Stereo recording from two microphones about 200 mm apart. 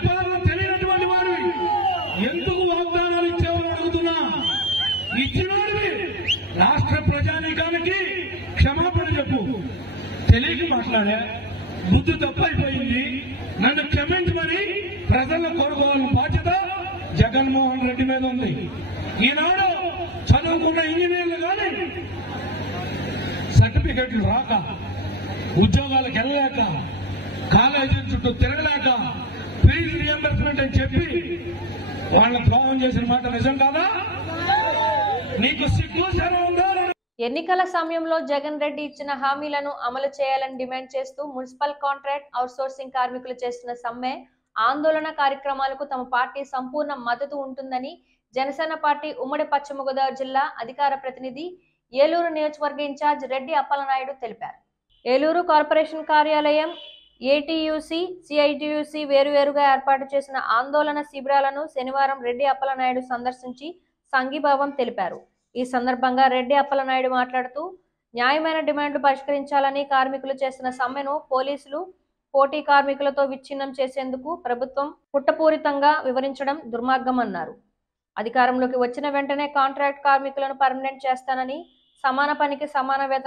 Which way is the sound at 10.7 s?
60° left (ahead or behind).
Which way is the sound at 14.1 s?
55° right (ahead or behind).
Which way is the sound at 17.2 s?
55° left (ahead or behind).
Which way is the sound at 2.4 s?
60° right (ahead or behind).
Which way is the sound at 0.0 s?
60° right (ahead or behind).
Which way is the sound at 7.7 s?
55° right (ahead or behind).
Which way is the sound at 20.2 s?
60° left (ahead or behind).